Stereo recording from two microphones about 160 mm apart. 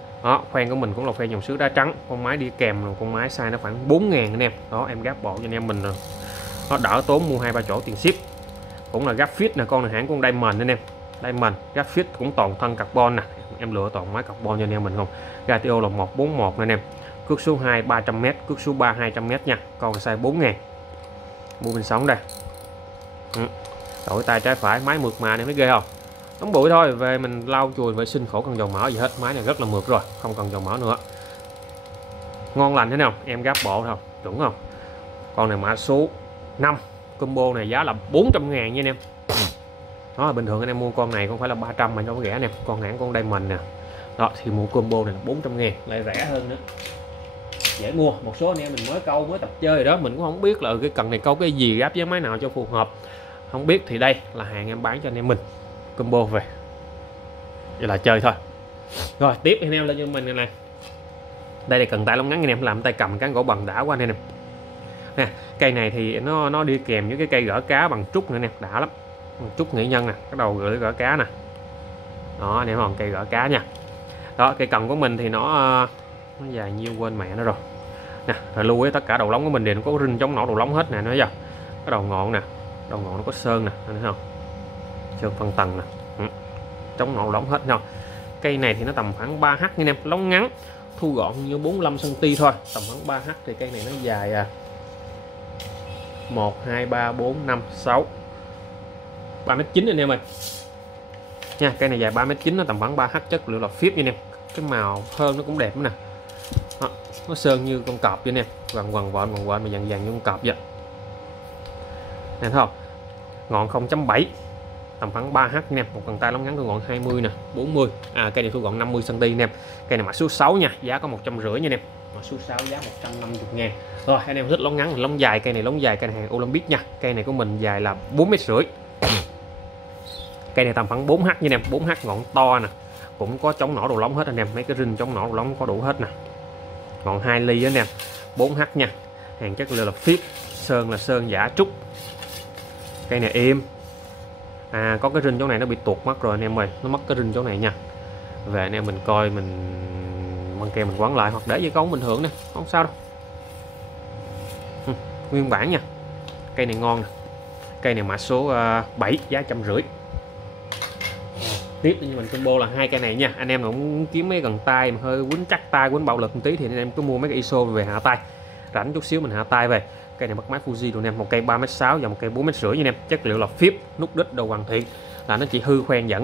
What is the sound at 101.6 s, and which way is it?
Speech, 15° right (ahead or behind).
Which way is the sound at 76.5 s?
Centre (ahead or behind).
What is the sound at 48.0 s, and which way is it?
Speech, 70° left (ahead or behind).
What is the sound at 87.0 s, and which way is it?
A man's voice, 20° right (ahead or behind).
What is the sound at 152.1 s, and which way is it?
Speech, 30° right (ahead or behind).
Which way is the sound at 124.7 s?
10° left (ahead or behind).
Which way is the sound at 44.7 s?
20° left (ahead or behind).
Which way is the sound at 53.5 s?
10° right (ahead or behind).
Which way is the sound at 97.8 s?
10° right (ahead or behind).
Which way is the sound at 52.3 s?
25° left (ahead or behind).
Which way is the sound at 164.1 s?
25° right (ahead or behind).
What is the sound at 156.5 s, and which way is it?
Speech, centre (ahead or behind).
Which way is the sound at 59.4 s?
70° left (ahead or behind).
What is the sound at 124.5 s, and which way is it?
Speech, 35° left (ahead or behind).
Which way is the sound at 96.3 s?
10° left (ahead or behind).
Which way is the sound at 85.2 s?
15° right (ahead or behind).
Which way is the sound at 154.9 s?
20° right (ahead or behind).